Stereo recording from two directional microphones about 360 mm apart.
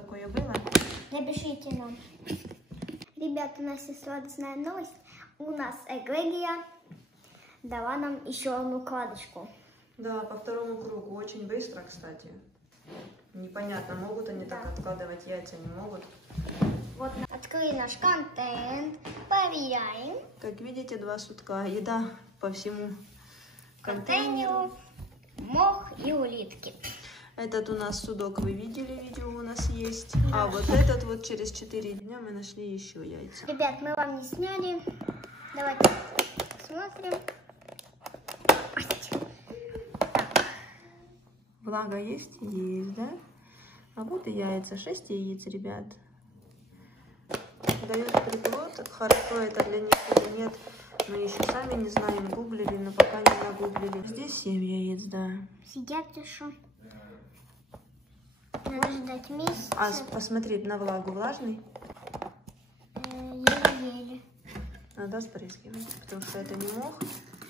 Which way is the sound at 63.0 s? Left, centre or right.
Centre.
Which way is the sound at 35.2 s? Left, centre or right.
Centre.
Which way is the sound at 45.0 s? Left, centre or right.
Centre.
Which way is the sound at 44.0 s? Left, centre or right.
Centre.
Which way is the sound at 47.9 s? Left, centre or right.
Centre.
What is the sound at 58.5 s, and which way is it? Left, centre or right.
Speech, centre.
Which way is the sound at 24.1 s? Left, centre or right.
Right.